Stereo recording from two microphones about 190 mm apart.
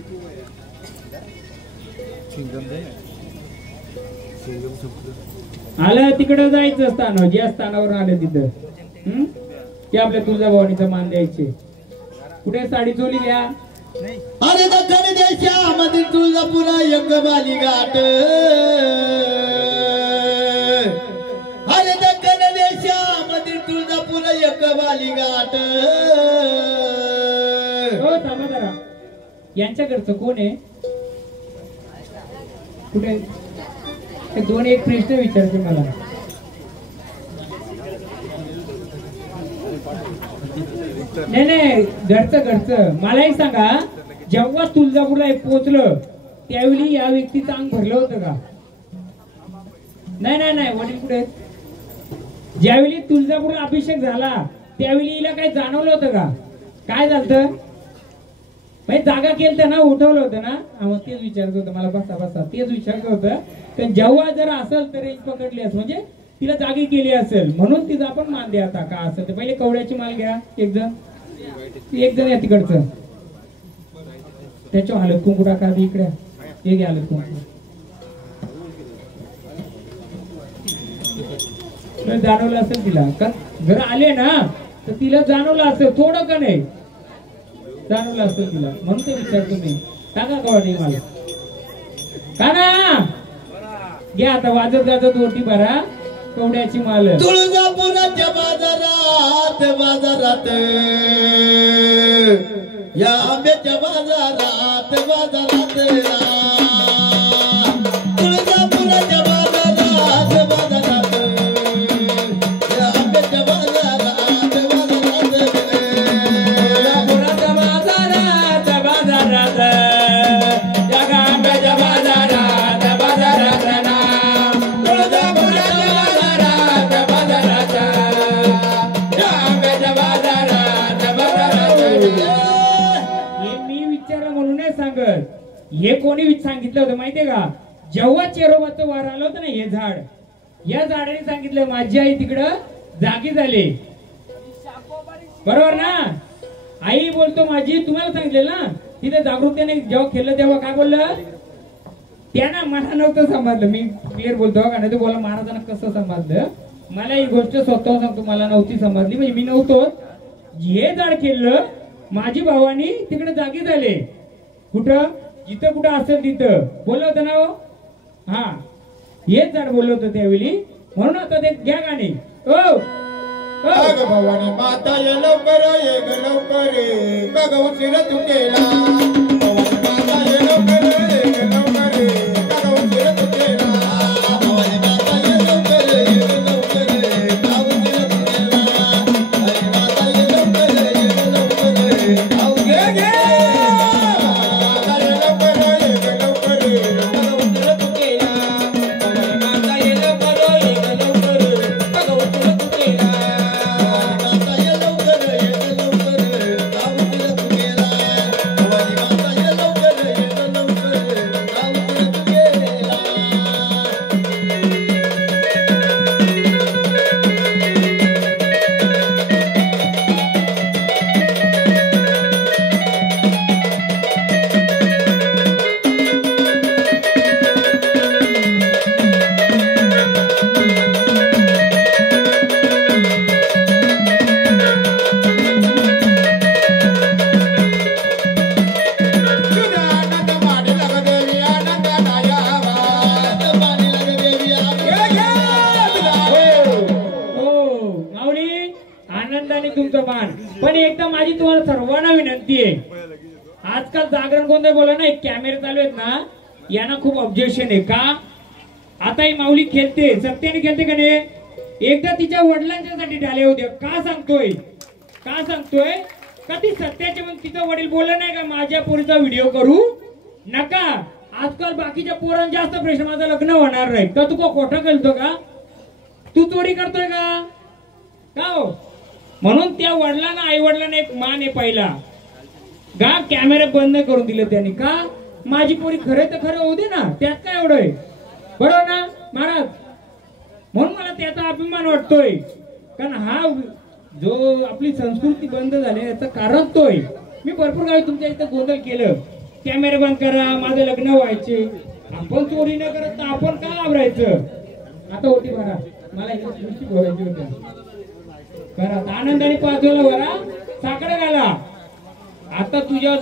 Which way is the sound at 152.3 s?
60° right (ahead or behind).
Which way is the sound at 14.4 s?
60° right (ahead or behind).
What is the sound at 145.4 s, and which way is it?
A man's voice, 60° right (ahead or behind).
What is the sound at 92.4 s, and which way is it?
Speech, 60° right (ahead or behind).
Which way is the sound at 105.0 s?
60° right (ahead or behind).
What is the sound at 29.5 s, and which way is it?
Speech, 60° right (ahead or behind).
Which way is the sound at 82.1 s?
60° right (ahead or behind).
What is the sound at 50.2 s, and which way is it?
A man's voice, 55° right (ahead or behind).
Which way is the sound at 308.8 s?
60° right (ahead or behind).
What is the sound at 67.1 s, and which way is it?
Speech, 60° right (ahead or behind).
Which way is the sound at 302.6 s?
60° right (ahead or behind).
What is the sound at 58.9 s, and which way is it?
A man's voice, 60° right (ahead or behind).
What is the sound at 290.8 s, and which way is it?
A man's voice, 60° right (ahead or behind).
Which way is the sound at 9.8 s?
60° right (ahead or behind).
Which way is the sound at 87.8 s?
60° right (ahead or behind).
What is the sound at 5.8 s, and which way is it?
A man's voice, 60° right (ahead or behind).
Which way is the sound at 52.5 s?
60° right (ahead or behind).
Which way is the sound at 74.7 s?
60° right (ahead or behind).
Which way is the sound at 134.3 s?
60° right (ahead or behind).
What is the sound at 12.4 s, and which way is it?
A man's voice, 60° right (ahead or behind).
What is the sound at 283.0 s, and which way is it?
A man's voice, 60° right (ahead or behind).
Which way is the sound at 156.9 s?
60° right (ahead or behind).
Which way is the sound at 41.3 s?
60° right (ahead or behind).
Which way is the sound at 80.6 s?
45° left (ahead or behind).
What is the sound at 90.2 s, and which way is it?
Speech, 60° right (ahead or behind).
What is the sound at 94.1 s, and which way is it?
Speech, 60° right (ahead or behind).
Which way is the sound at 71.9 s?
60° right (ahead or behind).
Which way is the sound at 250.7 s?
60° right (ahead or behind).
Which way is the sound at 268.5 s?
65° right (ahead or behind).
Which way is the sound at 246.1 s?
60° right (ahead or behind).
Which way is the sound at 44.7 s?
60° right (ahead or behind).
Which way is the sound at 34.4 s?
55° right (ahead or behind).